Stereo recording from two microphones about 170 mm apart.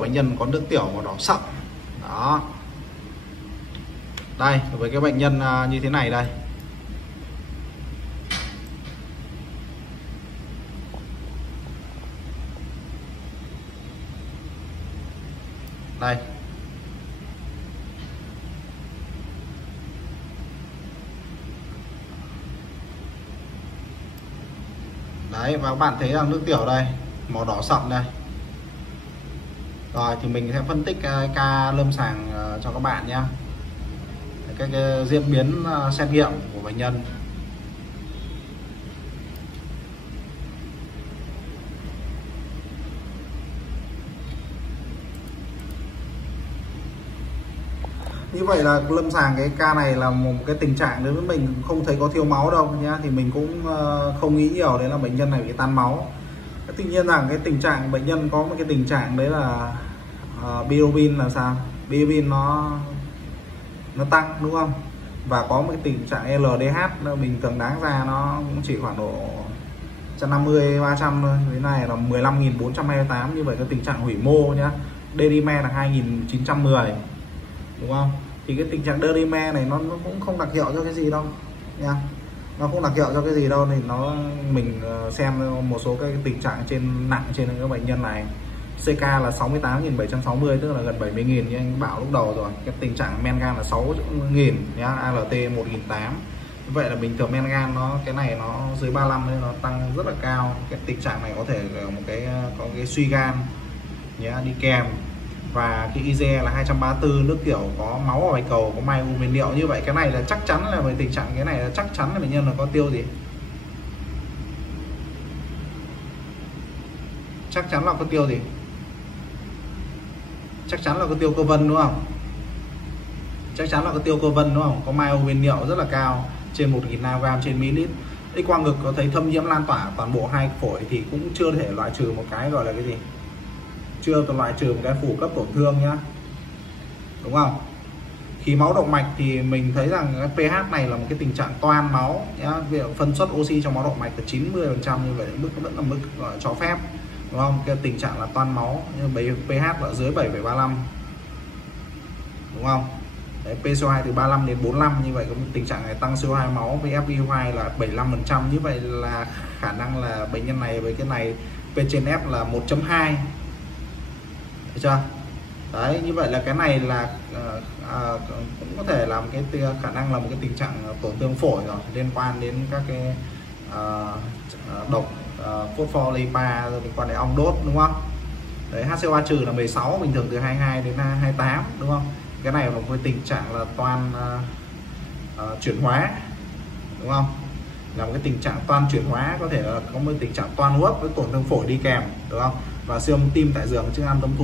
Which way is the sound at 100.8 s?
5° right (ahead or behind).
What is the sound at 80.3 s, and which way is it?
A man's voice, 25° right (ahead or behind).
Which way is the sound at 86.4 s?
10° right (ahead or behind).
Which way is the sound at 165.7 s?
5° right (ahead or behind).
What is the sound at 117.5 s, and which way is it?
A man's voice, 5° right (ahead or behind).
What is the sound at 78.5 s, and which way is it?
A man's voice, 10° right (ahead or behind).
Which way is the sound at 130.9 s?
10° right (ahead or behind).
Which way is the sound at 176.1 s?
5° right (ahead or behind).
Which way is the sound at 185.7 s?
10° right (ahead or behind).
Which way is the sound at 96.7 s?
5° right (ahead or behind).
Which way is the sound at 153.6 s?
10° right (ahead or behind).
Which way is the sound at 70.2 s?
20° right (ahead or behind).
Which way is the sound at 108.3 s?
5° right (ahead or behind).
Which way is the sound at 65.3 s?
10° right (ahead or behind).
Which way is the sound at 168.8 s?
5° right (ahead or behind).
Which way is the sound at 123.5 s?
5° right (ahead or behind).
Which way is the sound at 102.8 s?
5° right (ahead or behind).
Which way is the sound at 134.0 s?
15° right (ahead or behind).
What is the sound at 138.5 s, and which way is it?
A man's voice, 5° right (ahead or behind).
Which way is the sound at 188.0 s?
10° right (ahead or behind).